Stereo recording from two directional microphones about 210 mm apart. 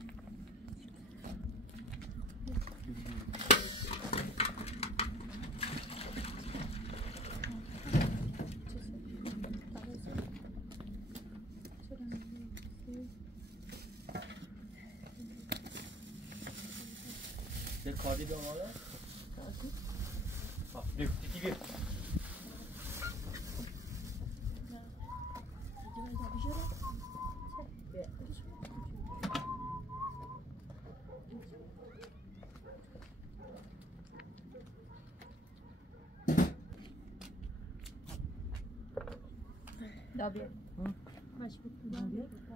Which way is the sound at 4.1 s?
30° left (ahead or behind).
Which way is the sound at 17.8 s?
45° right (ahead or behind).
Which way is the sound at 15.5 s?
55° right (ahead or behind).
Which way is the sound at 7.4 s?
55° right (ahead or behind).